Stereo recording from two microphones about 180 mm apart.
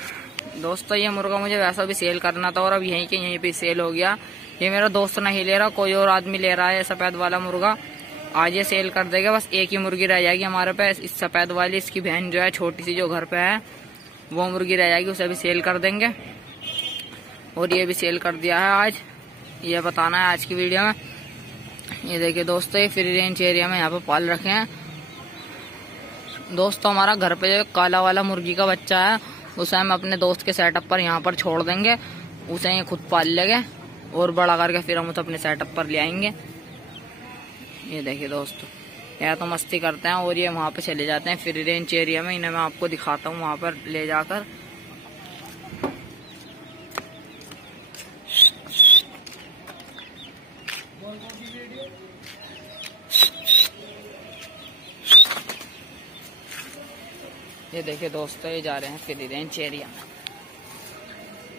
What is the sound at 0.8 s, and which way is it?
Speech, centre (ahead or behind).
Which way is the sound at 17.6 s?
Centre (ahead or behind).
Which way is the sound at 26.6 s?
25° left (ahead or behind).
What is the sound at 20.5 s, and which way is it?
Speech, 15° left (ahead or behind).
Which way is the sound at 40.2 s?
10° left (ahead or behind).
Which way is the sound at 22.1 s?
20° left (ahead or behind).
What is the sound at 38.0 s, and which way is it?
A man's voice, centre (ahead or behind).